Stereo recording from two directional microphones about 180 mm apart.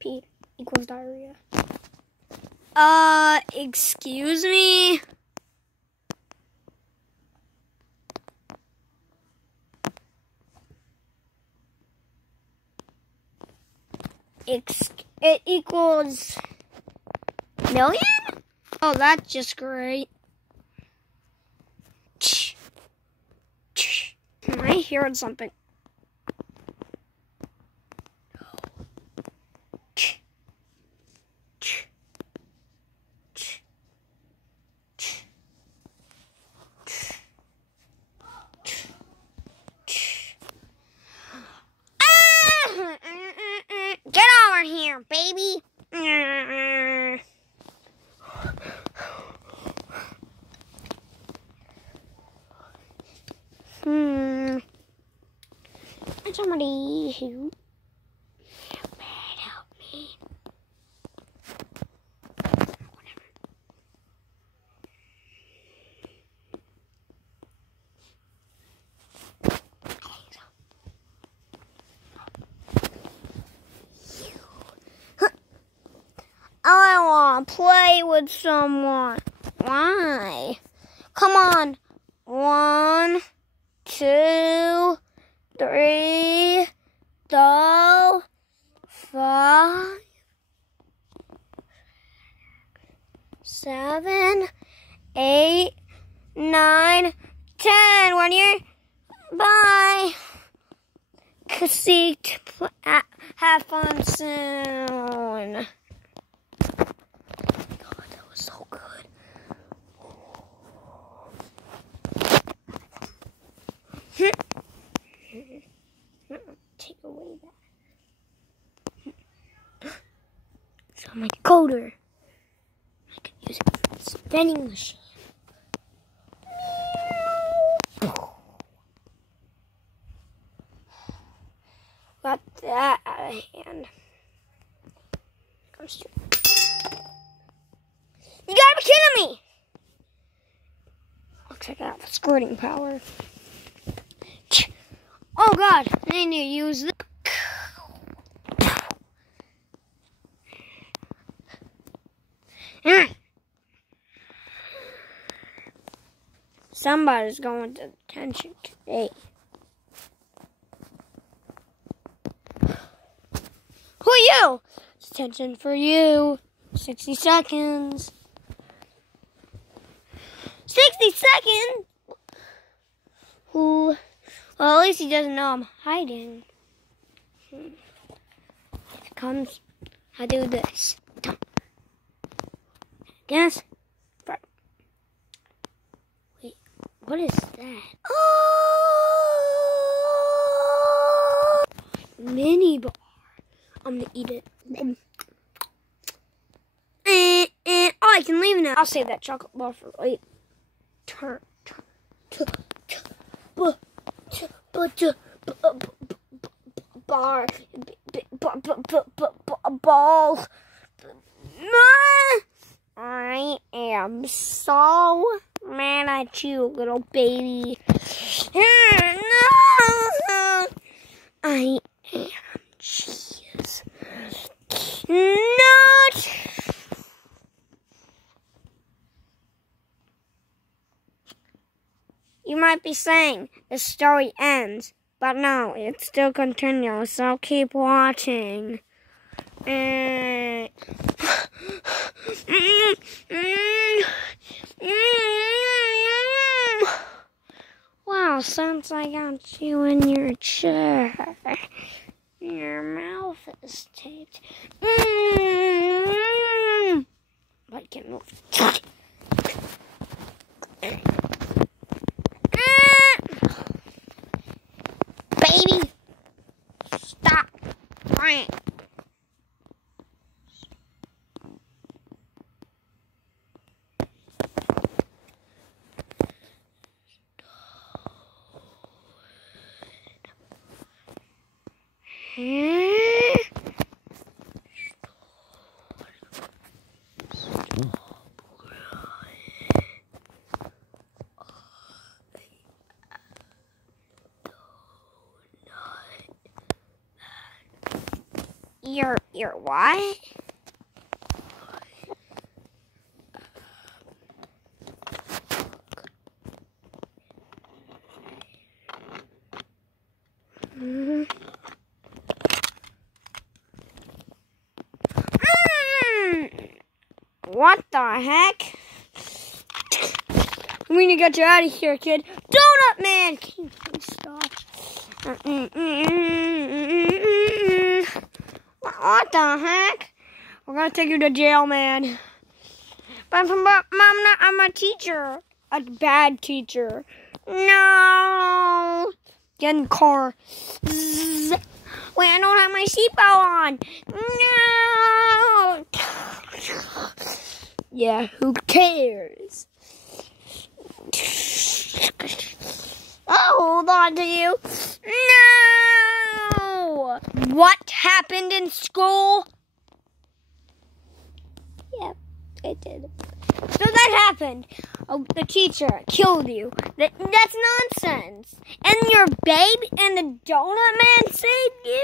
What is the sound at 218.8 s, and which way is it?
Baby cry, 15° left (ahead or behind).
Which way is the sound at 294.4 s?
5° left (ahead or behind).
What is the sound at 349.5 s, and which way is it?
Zipper, 5° left (ahead or behind).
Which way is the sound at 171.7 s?
40° left (ahead or behind).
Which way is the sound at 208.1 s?
5° right (ahead or behind).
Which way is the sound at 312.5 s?
60° right (ahead or behind).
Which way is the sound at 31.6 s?
10° left (ahead or behind).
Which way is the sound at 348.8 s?
30° left (ahead or behind).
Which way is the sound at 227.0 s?
15° left (ahead or behind).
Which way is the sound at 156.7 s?
10° right (ahead or behind).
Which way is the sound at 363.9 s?
5° left (ahead or behind).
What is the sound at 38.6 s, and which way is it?
Sneeze, 25° left (ahead or behind).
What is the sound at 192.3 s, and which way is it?
Speech, centre (ahead or behind).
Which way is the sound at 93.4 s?
10° left (ahead or behind).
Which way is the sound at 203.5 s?
25° left (ahead or behind).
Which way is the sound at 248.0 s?
5° right (ahead or behind).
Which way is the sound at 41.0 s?
5° right (ahead or behind).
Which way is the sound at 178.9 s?
10° right (ahead or behind).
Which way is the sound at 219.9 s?
20° right (ahead or behind).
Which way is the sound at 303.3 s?
15° left (ahead or behind).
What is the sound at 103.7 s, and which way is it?
Speech, 20° left (ahead or behind).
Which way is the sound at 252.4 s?
5° left (ahead or behind).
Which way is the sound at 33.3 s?
15° left (ahead or behind).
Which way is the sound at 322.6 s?
5° right (ahead or behind).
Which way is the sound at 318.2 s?
30° left (ahead or behind).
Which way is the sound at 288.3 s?
15° left (ahead or behind).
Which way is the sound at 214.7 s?
20° right (ahead or behind).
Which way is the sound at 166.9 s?
30° left (ahead or behind).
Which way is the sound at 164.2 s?
10° right (ahead or behind).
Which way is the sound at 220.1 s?
10° left (ahead or behind).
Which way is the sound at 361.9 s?
Centre (ahead or behind).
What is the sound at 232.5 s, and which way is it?
A woman's voice, centre (ahead or behind).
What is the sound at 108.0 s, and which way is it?
Whispering, 15° right (ahead or behind).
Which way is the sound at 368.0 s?
Centre (ahead or behind).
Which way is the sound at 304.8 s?
15° right (ahead or behind).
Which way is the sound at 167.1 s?
20° left (ahead or behind).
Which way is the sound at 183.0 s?
10° right (ahead or behind).